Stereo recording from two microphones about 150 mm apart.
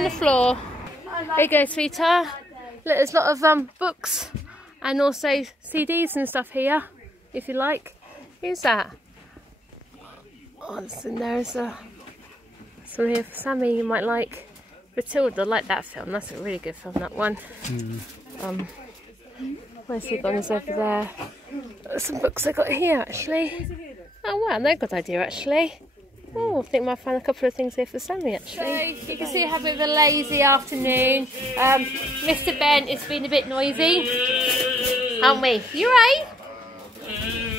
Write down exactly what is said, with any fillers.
on the floor. There you go, sweetheart. Look, there's a lot of um, books and also C Ds and stuff here, if you like. Who's that? Oh, listen, there's a, some here for Sammy you might like. Matilda, I like that film. That's a really good film, that one. Mm. Um, where's he gone? He's over there. Some books I got here, actually. Oh, wow, they're a good idea, actually. Oh, I think I might find a couple of things here for Sammy, actually. So, you can see I have a bit of a lazy afternoon. Um, Mister Ben is being a bit noisy. Aren't we? You right?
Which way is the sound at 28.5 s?
15° right (ahead or behind).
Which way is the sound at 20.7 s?
15° right (ahead or behind).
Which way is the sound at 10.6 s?
5° right (ahead or behind).